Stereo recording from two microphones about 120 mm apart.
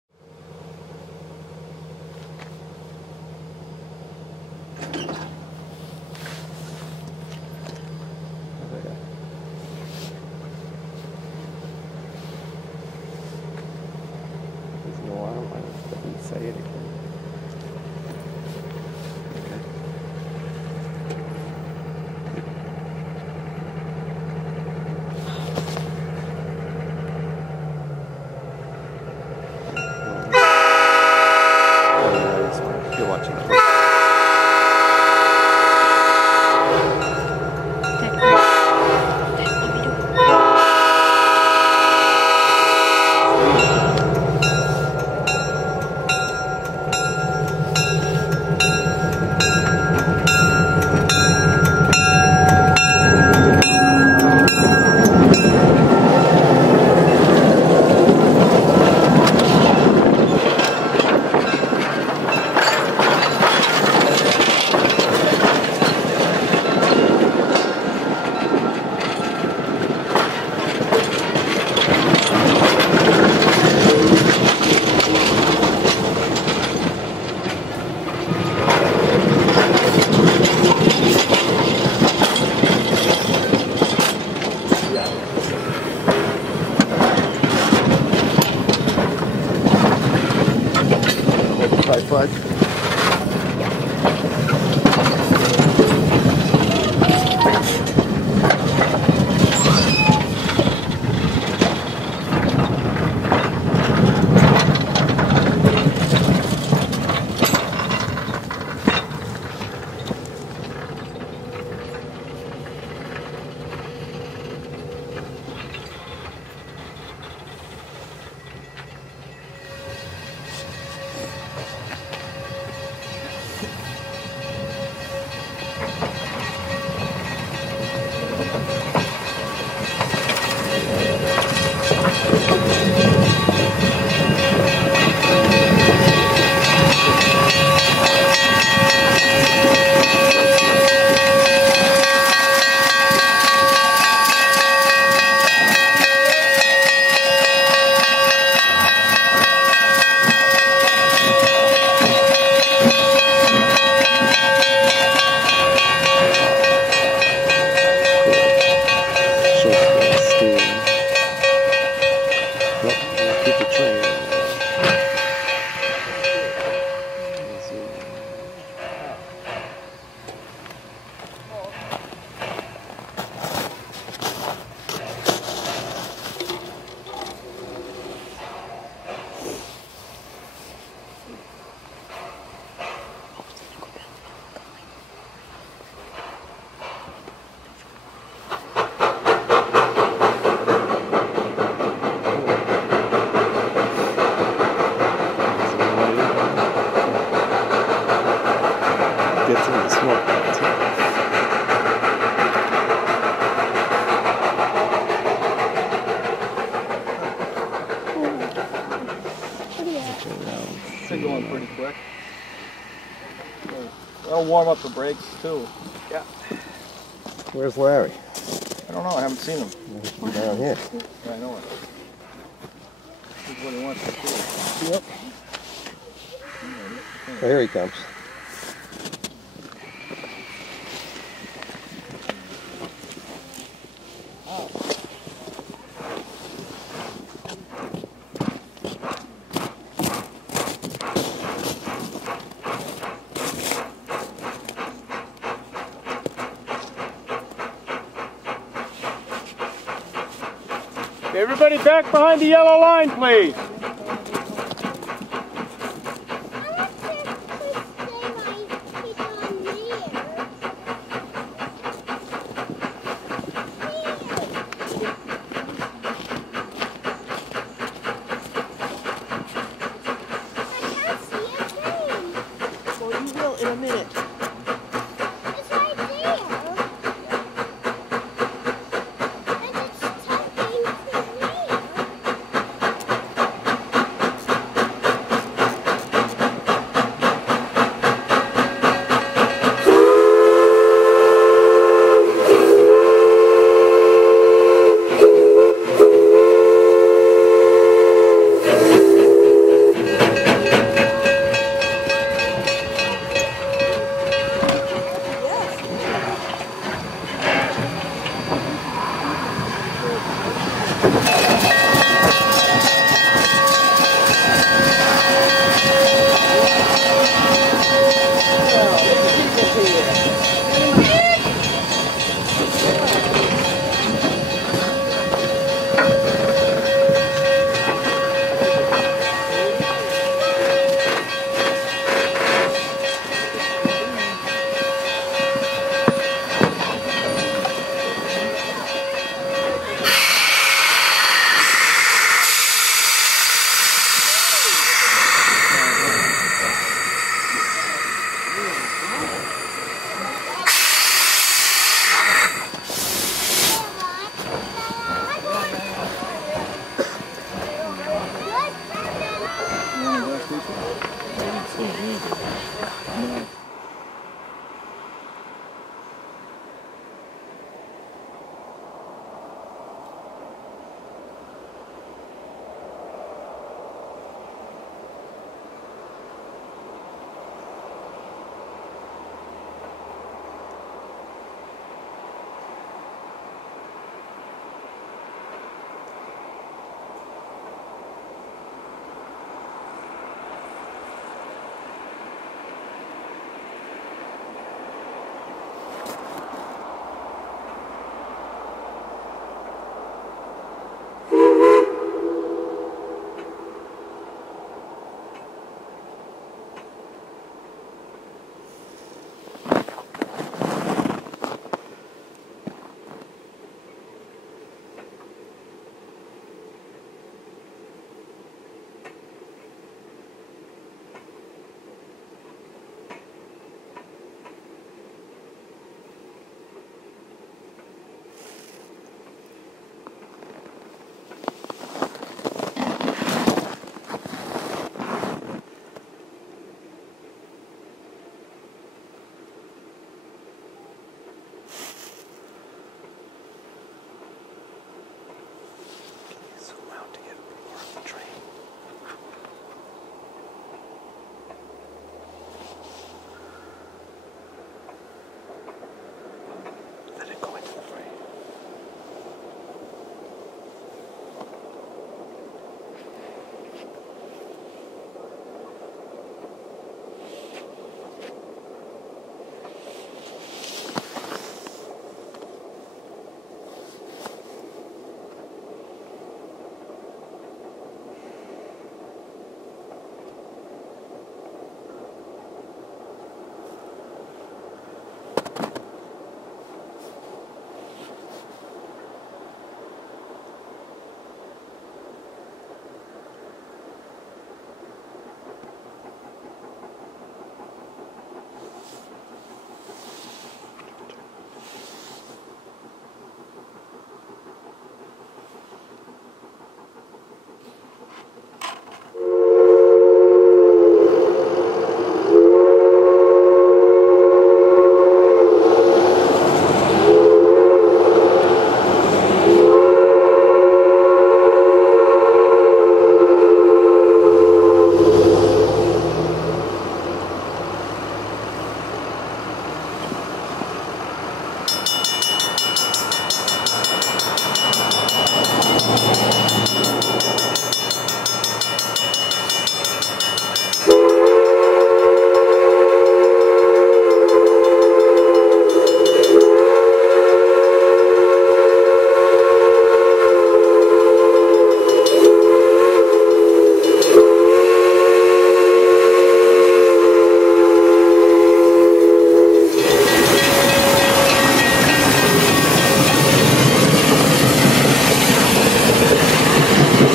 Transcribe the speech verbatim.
Say it again. Okay. Well, you're watching it. Tripod. Gets in the smoke now too. It's going pretty quick. That'll warm up the brakes too. Yeah. Where's Larry? I don't know. I haven't seen him. He's down here. Yeah, I know it. This is what he wants to see. Yep. Oh, here he comes. Everybody back behind the yellow line, please. Well, you will in a minute.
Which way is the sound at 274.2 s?
Centre (ahead or behind).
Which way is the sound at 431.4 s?
30° left (ahead or behind).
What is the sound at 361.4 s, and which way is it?
Wild animals, centre (ahead or behind).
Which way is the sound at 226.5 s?
Centre (ahead or behind).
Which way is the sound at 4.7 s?
45° right (ahead or behind).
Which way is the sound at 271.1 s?
Centre (ahead or behind).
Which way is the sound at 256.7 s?
Centre (ahead or behind).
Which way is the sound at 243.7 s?
Centre (ahead or behind).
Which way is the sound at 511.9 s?
35° left (ahead or behind).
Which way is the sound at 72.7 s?
20° right (ahead or behind).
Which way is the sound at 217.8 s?
40° left (ahead or behind).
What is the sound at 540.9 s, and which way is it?
Train, centre (ahead or behind).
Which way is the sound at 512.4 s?
Centre (ahead or behind).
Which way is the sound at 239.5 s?
50° left (ahead or behind).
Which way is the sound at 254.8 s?
Centre (ahead or behind).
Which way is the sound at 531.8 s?
45° left (ahead or behind).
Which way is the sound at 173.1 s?
25° left (ahead or behind).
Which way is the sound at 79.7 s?
35° right (ahead or behind).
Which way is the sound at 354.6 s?
Centre (ahead or behind).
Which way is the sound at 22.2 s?
Centre (ahead or behind).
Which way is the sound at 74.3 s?
50° right (ahead or behind).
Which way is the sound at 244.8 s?
Centre (ahead or behind).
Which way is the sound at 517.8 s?
35° left (ahead or behind).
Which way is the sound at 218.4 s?
60° left (ahead or behind).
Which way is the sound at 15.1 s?
5° right (ahead or behind).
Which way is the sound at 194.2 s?
Centre (ahead or behind).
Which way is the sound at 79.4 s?
20° right (ahead or behind).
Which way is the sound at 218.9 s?
30° left (ahead or behind).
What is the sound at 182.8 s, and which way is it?
Bow-wow, centre (ahead or behind).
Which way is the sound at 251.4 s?
15° right (ahead or behind).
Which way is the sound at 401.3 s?
Centre (ahead or behind).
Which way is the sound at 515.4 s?
35° left (ahead or behind).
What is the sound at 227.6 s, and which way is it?
Speech, centre (ahead or behind).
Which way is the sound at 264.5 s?
Centre (ahead or behind).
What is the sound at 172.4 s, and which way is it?
Music, 5° left (ahead or behind).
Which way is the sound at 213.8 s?
35° left (ahead or behind).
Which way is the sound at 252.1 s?
15° right (ahead or behind).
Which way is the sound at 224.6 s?
60° left (ahead or behind).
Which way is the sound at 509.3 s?
Centre (ahead or behind).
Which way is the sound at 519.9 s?
Centre (ahead or behind).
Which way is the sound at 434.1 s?
15° right (ahead or behind).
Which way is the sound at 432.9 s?
15° left (ahead or behind).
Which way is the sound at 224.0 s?
40° left (ahead or behind).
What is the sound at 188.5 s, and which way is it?
Train, centre (ahead or behind).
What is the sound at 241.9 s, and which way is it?
Dog, centre (ahead or behind).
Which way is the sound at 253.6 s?
Centre (ahead or behind).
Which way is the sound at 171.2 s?
10° left (ahead or behind).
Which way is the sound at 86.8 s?
25° right (ahead or behind).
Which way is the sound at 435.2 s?
15° right (ahead or behind).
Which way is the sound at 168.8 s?
Centre (ahead or behind).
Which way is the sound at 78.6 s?
15° right (ahead or behind).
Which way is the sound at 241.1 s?
45° left (ahead or behind).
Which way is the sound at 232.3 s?
Centre (ahead or behind).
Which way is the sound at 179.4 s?
15° left (ahead or behind).